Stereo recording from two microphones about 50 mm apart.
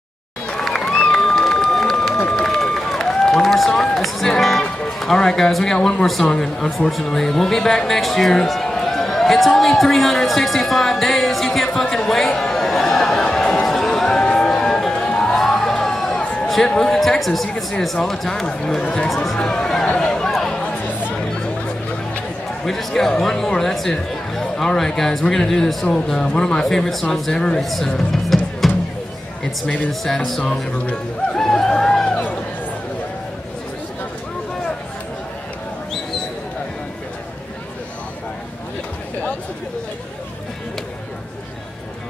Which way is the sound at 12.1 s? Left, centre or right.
Centre.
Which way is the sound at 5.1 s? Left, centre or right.
Centre.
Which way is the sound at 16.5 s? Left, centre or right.
Centre.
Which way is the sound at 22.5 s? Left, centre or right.
Centre.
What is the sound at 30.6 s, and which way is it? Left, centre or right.
Speech, left.